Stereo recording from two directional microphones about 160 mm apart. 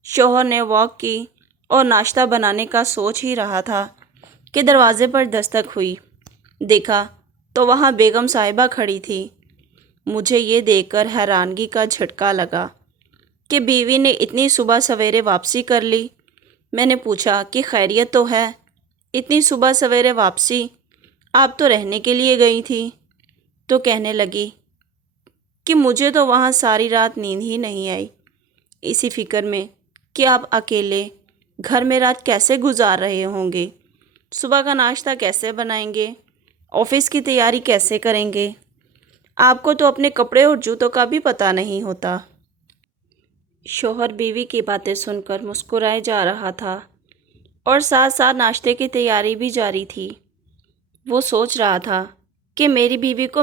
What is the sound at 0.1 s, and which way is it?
A woman's voice, 20° right (ahead or behind).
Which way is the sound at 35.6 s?
25° right (ahead or behind).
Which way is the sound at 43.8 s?
15° right (ahead or behind).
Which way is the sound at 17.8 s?
25° right (ahead or behind).